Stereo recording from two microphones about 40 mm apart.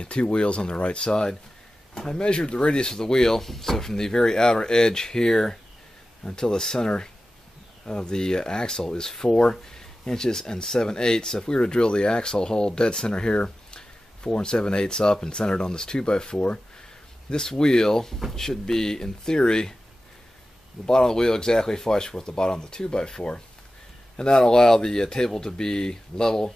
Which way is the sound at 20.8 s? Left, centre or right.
Centre.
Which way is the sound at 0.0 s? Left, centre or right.
Left.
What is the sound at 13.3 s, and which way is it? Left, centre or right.
Speech, left.